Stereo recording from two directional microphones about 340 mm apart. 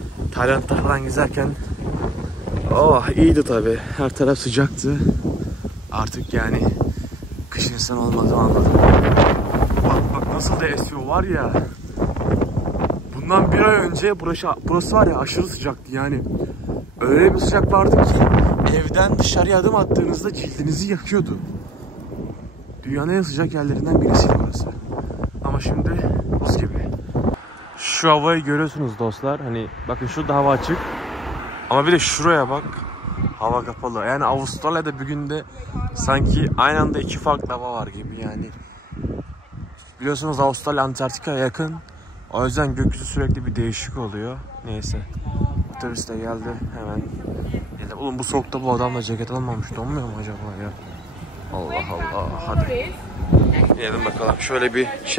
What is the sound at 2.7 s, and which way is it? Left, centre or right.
Speech, centre.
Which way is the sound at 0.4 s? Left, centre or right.
Centre.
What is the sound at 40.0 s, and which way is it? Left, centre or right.
Speech, centre.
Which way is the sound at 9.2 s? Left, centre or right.
Left.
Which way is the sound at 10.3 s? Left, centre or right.
Centre.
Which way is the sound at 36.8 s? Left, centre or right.
Centre.